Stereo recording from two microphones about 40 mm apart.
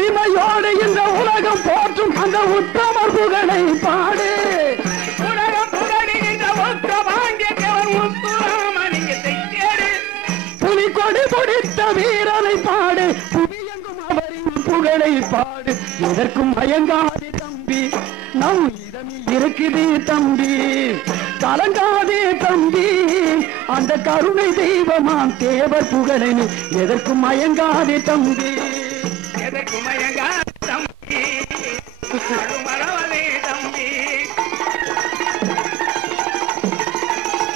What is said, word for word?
இமையோடு இந்த உலகம் போற்றும் அந்த உத்தமர் புகழை பாடு உலகம் புகழுகின்ற உத்தமாங்கியவர் உத்தமலிங்கத்தை தேடு புலிகொடி பிடித்த வீரனை பாடு புவியெங்கும் அவரின் புகழை பாடு எதற்கும் மயங்காதே தம்பி நம் இதமில் இருக்குது தம்பி கலங்காதே தம்பி அந்த கருணை தெய்வமாம் தேவர் புகழை எதற்கும் மயங்காதே தம்பி எதற்கும் மயங்காதே தம்பி தம்பி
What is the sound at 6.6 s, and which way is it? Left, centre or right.
Music, right.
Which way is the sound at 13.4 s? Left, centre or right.
Right.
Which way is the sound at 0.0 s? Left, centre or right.
Right.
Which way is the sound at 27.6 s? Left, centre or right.
Right.